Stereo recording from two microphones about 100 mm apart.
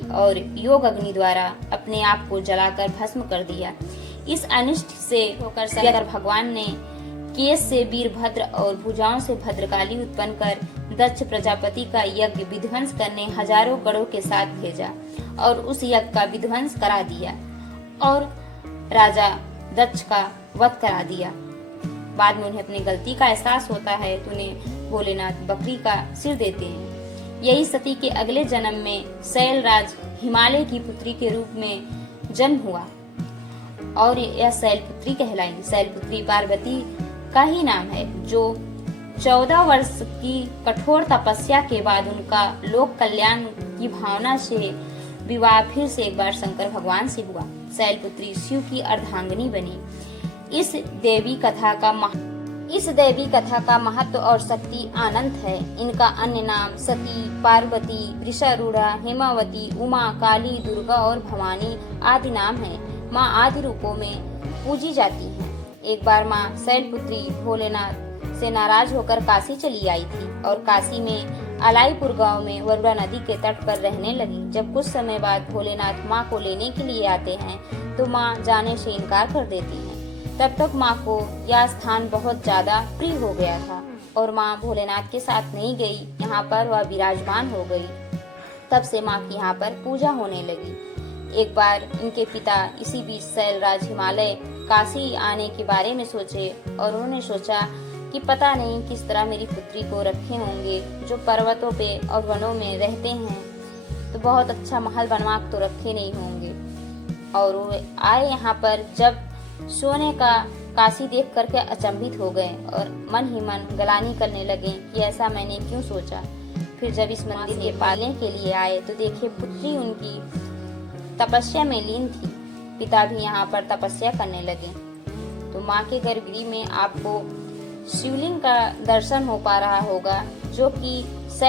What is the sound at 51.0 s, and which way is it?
A woman's voice, 45° left (ahead or behind).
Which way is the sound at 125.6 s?
40° left (ahead or behind).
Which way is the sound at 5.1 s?
50° left (ahead or behind).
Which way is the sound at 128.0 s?
40° left (ahead or behind).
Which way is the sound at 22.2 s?
45° left (ahead or behind).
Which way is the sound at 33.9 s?
40° left (ahead or behind).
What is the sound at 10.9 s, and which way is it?
Speech, 45° left (ahead or behind).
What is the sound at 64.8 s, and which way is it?
A woman's voice, 40° left (ahead or behind).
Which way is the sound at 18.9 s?
45° left (ahead or behind).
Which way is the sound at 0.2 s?
45° left (ahead or behind).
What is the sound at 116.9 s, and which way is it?
Speech, 30° left (ahead or behind).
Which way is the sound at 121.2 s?
35° left (ahead or behind).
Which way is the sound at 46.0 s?
45° left (ahead or behind).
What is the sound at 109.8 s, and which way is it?
Speech, 40° left (ahead or behind).